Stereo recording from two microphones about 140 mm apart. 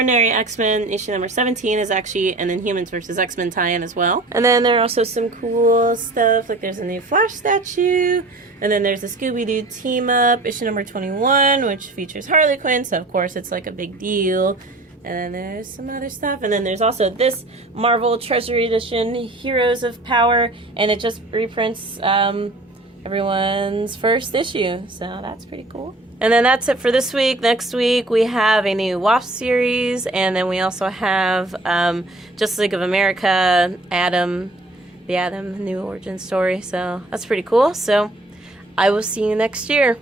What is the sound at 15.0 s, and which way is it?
Speech, 90° right.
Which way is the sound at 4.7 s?
45° right (ahead or behind).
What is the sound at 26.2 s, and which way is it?
A woman's voice, 10° right (ahead or behind).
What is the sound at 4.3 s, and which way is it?
Speech, 20° right (ahead or behind).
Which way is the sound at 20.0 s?
35° right (ahead or behind).